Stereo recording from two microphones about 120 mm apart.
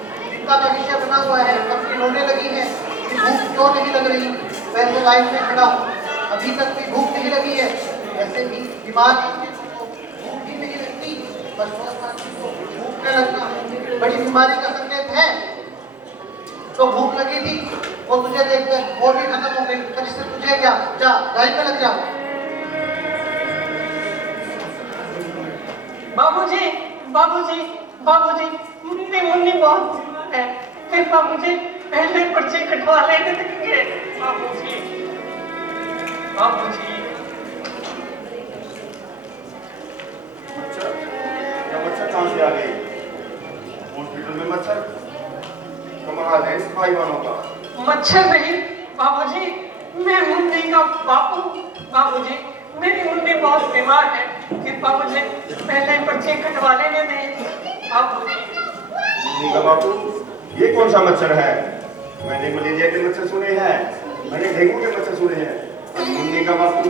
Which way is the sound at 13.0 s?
10° right (ahead or behind).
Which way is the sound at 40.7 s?
10° right (ahead or behind).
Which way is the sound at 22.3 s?
20° right (ahead or behind).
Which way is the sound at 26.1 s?
10° right (ahead or behind).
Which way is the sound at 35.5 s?
10° right (ahead or behind).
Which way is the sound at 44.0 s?
15° right (ahead or behind).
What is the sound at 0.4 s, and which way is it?
A woman's voice, 10° right (ahead or behind).